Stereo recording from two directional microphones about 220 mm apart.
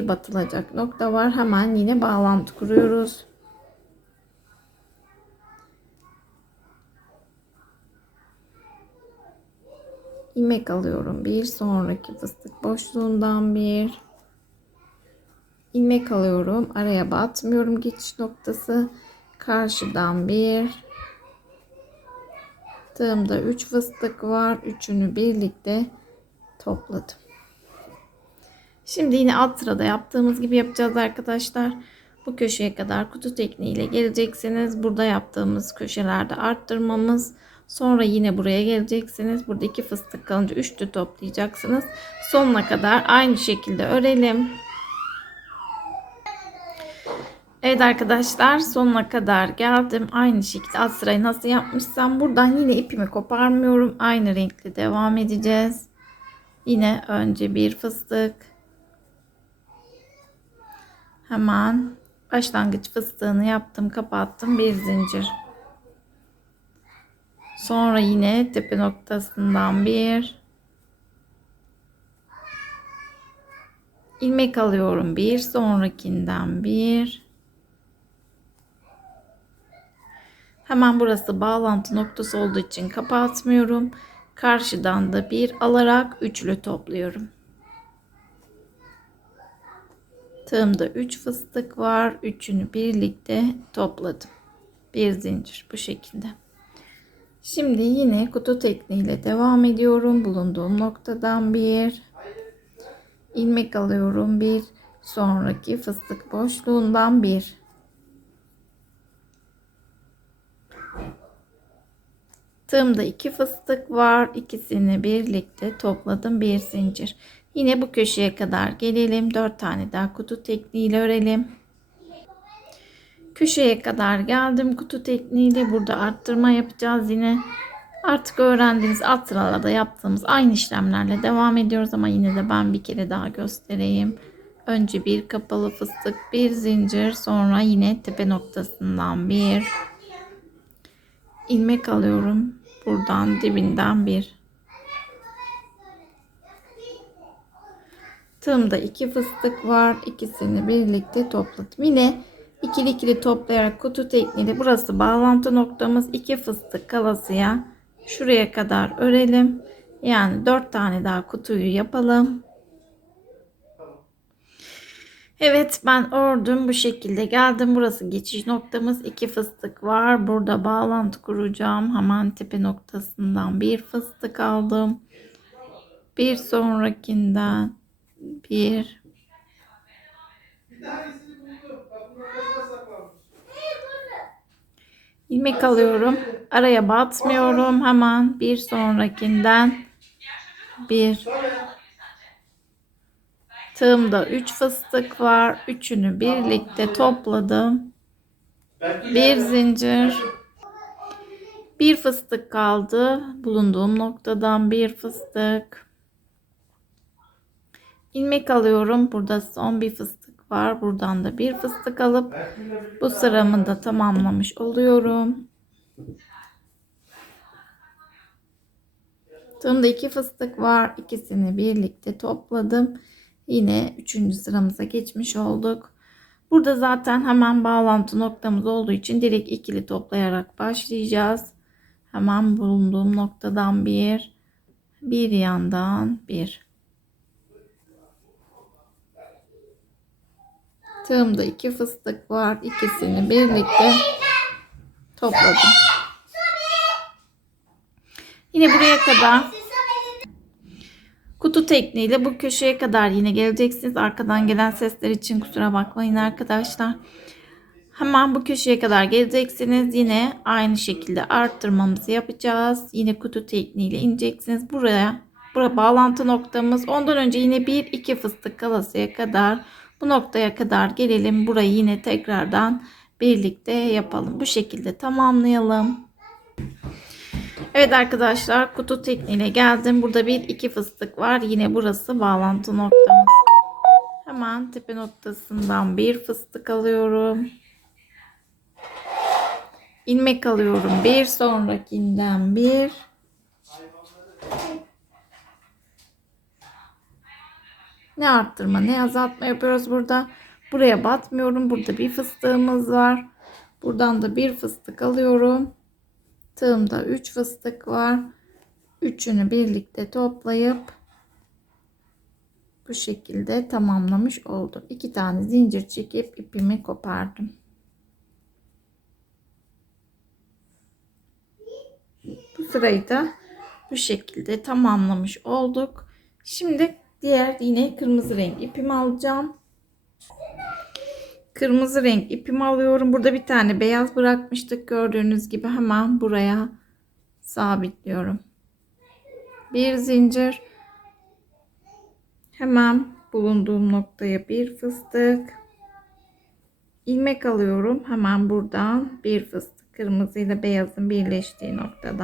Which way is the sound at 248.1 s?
5° left (ahead or behind).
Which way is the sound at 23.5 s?
20° left (ahead or behind).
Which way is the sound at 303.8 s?
25° left (ahead or behind).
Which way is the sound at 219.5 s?
15° left (ahead or behind).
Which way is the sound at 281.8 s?
5° left (ahead or behind).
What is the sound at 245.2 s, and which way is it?
Speech, 20° left (ahead or behind).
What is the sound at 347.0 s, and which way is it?
Speech, 5° left (ahead or behind).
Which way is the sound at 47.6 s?
Centre (ahead or behind).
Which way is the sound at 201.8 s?
5° left (ahead or behind).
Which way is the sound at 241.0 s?
25° left (ahead or behind).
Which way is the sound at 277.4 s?
Centre (ahead or behind).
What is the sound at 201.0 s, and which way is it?
Child singing, centre (ahead or behind).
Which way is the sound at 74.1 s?
Centre (ahead or behind).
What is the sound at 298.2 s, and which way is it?
A woman's voice, 15° left (ahead or behind).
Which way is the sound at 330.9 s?
Centre (ahead or behind).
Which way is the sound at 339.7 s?
Centre (ahead or behind).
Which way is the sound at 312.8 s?
15° left (ahead or behind).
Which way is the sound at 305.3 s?
20° left (ahead or behind).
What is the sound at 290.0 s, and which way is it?
Speech, 5° left (ahead or behind).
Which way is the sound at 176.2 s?
5° left (ahead or behind).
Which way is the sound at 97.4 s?
20° left (ahead or behind).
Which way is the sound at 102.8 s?
15° left (ahead or behind).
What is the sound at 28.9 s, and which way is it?
Speech, centre (ahead or behind).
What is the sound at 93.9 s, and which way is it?
Speech, centre (ahead or behind).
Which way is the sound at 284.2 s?
5° left (ahead or behind).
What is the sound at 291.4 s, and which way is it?
Speech, 20° left (ahead or behind).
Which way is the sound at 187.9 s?
Centre (ahead or behind).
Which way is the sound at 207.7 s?
5° left (ahead or behind).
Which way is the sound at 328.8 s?
20° left (ahead or behind).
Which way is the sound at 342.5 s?
5° left (ahead or behind).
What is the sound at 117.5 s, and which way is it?
A woman's voice, 5° left (ahead or behind).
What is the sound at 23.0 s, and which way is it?
Speech, 15° left (ahead or behind).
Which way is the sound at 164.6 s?
Centre (ahead or behind).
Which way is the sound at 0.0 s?
15° left (ahead or behind).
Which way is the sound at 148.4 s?
5° left (ahead or behind).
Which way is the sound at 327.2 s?
15° left (ahead or behind).